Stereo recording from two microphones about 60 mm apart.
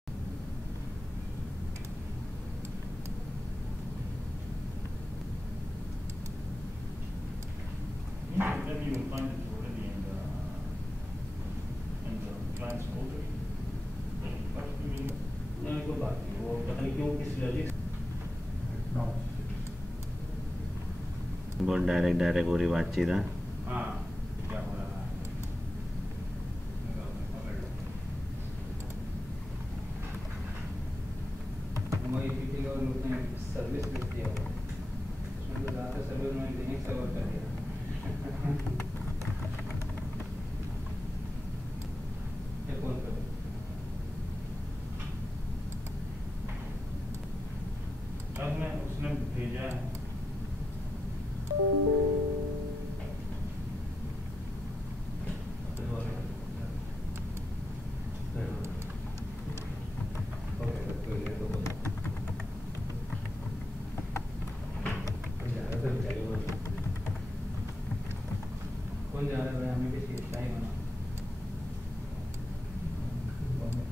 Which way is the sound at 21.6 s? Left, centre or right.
Centre.